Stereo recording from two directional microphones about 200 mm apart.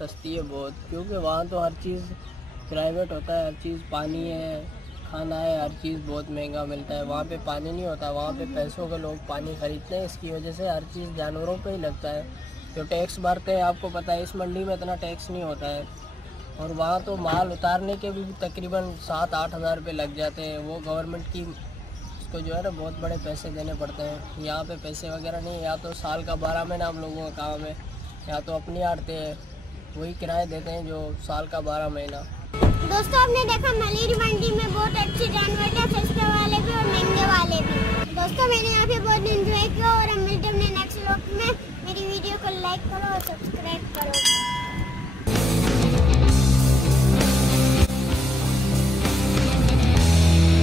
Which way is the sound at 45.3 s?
Centre (ahead or behind).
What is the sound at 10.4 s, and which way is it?
Speech, 10° right (ahead or behind).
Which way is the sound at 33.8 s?
30° right (ahead or behind).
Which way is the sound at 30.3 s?
Centre (ahead or behind).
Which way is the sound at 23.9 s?
Centre (ahead or behind).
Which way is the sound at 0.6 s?
15° right (ahead or behind).